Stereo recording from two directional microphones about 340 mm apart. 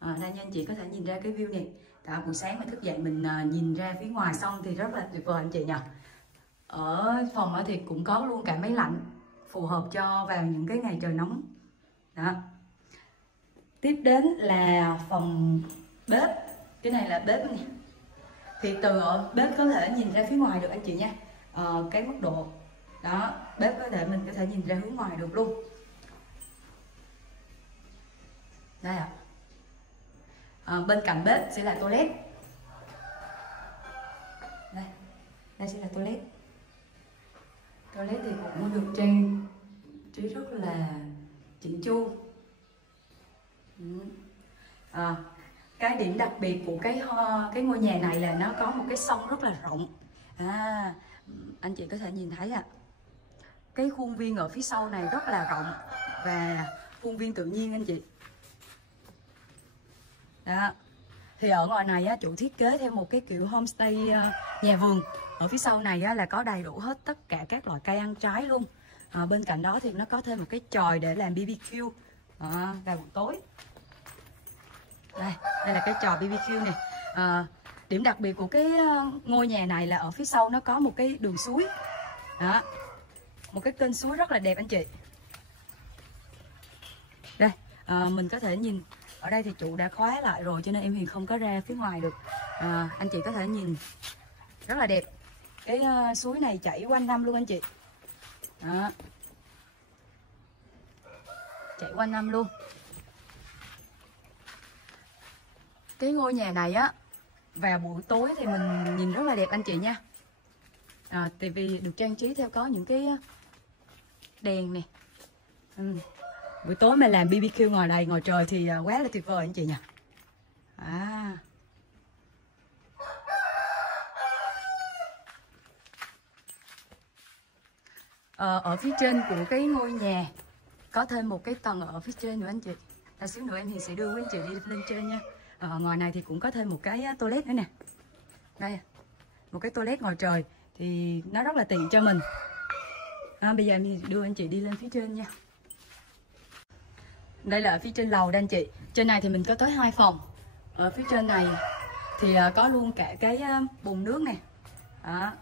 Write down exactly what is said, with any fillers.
À, đây nha anh chị có thể nhìn ra cái view này. Đó, buổi sáng mà thức dậy mình à, nhìn ra phía ngoài sông thì rất là tuyệt vời anh chị nhỉ. Ở phòng thì cũng có luôn cả máy lạnh phù hợp cho vào những cái ngày trời nóng. Đó. Tiếp đến là phòng bếp. Cái này là bếp này. Thì từ ở bếp có thể nhìn ra phía ngoài được anh chị nha. Ờ, cái mức độ đó, bếp có thể mình có thể nhìn ra hướng ngoài được luôn. Đây ạ. À. À, bên cạnh bếp sẽ là toilet. Đây, đây sẽ là toilet. Toilet thì cũng được trang trí rất là chỉnh chu. À, cái điểm đặc biệt của cái cái ngôi nhà này là nó có một cái sông rất là rộng. À, anh chị có thể nhìn thấy ạ. À, cái khuôn viên ở phía sau này rất là rộng và khuôn viên tự nhiên anh chị. Đó. Thì ở ngoài này á, chủ thiết kế theo một cái kiểu homestay uh, nhà vườn. Ở phía sau này á, là có đầy đủ hết tất cả các loại cây ăn trái luôn. À, bên cạnh đó thì nó có thêm một cái chòi để làm bê bê kiu à, vào buổi tối. Đây, đây là cái chòi bê bê kiu này. À, điểm đặc biệt của cái uh, ngôi nhà này là ở phía sau nó có một cái đường suối. Đó. Một cái kênh suối rất là đẹp anh chị. Đây, à, mình có thể nhìn. Ở đây thì chủ đã khóa lại rồi cho nên em Huyền không có ra phía ngoài được. À, anh chị có thể nhìn rất là đẹp. Cái uh, suối này chảy quanh năm luôn anh chị. Đó. Chảy quanh năm luôn. Cái ngôi nhà này á, vào buổi tối thì mình nhìn rất là đẹp anh chị nha. À, tại vì được trang trí theo có những cái đèn này. Ừ. Buổi tối mà làm bê bê kiu ngoài này, ngoài trời thì quá là tuyệt vời anh chị nhỉ. À. Ờ, ở phía trên của cái ngôi nhà có thêm một cái tầng ở phía trên nữa anh chị. Là xíu nữa em thì sẽ đưa quý anh chị đi lên trên nha. Ở ngoài này thì cũng có thêm một cái toilet nữa nè. Đây, một cái toilet ngoài trời thì nó rất là tiện cho mình. À, bây giờ em đưa anh chị đi lên phía trên nha. Đây là ở phía trên lầu đây anh chị. Trên này thì mình có tới hai phòng. Ở phía trên này thì có luôn cả cái bồn nước này. Đó.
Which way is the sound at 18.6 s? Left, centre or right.
Centre.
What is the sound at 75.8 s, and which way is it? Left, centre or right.
A woman's voice, centre.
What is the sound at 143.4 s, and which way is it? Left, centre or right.
A woman's voice, left.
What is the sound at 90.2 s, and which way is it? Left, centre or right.
A woman's voice, centre.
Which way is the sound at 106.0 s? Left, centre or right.
Centre.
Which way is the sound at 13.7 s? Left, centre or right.
Left.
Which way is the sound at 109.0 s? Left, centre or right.
Centre.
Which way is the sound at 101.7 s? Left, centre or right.
Centre.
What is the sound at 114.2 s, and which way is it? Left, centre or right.
Speech, centre.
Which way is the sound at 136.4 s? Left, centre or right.
Centre.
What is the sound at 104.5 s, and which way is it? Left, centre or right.
Walk, centre.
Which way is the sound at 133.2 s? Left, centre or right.
Centre.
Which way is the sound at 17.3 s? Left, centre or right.
Centre.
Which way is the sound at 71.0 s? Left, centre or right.
Left.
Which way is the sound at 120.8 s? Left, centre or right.
Centre.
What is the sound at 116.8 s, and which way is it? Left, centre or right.
A woman's voice, left.